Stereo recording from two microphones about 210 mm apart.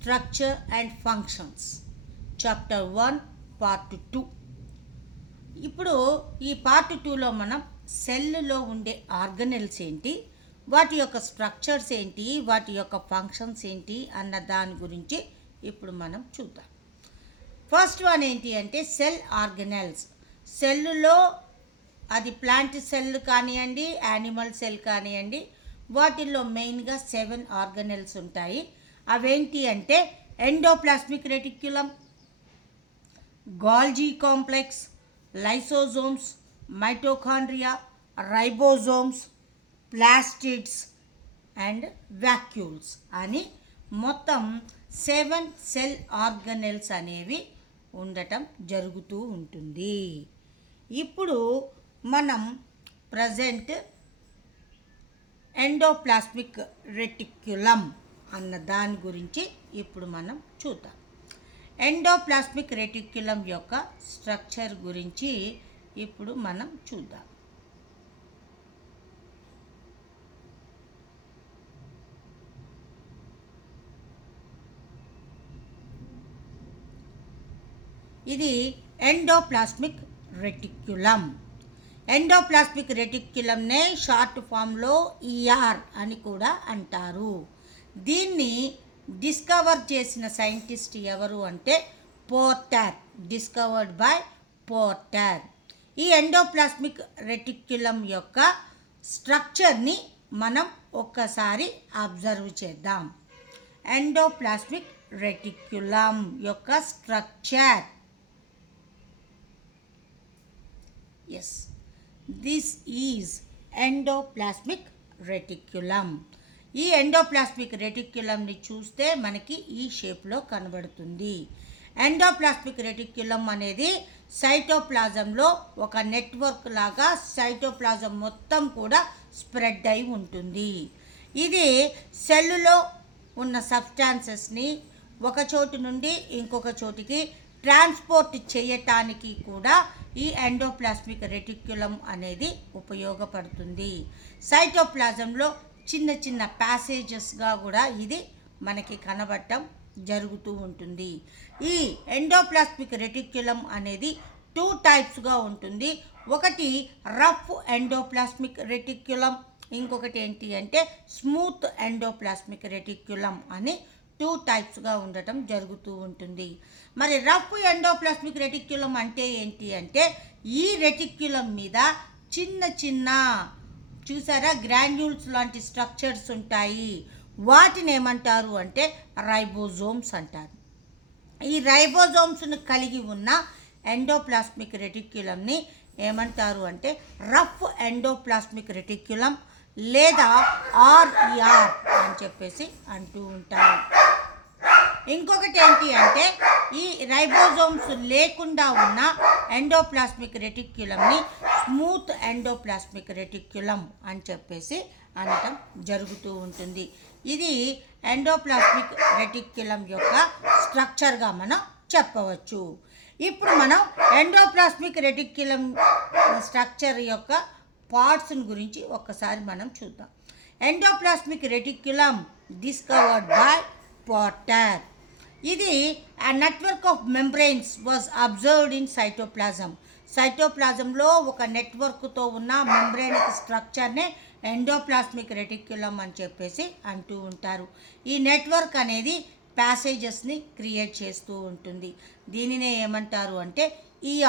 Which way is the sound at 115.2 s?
55° right (ahead or behind).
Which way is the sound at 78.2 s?
60° right (ahead or behind).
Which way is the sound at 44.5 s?
60° right (ahead or behind).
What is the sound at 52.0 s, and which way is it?
A woman's voice, 45° right (ahead or behind).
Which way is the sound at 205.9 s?
55° right (ahead or behind).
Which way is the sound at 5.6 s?
60° right (ahead or behind).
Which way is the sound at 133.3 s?
60° right (ahead or behind).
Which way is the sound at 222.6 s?
55° right (ahead or behind).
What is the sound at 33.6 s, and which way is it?
A woman's voice, 60° right (ahead or behind).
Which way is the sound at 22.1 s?
60° right (ahead or behind).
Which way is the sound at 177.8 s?
60° right (ahead or behind).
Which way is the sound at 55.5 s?
55° right (ahead or behind).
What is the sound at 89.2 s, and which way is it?
A woman's voice, 60° right (ahead or behind).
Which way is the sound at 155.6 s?
60° right (ahead or behind).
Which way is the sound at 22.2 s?
60° right (ahead or behind).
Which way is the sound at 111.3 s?
60° right (ahead or behind).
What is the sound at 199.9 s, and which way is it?
Speech, 60° right (ahead or behind).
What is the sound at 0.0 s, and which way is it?
A woman's voice, 60° right (ahead or behind).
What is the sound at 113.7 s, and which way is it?
A woman's voice, 40° right (ahead or behind).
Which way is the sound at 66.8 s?
55° right (ahead or behind).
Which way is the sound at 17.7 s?
60° right (ahead or behind).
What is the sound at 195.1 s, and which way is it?
A woman's voice, 60° right (ahead or behind).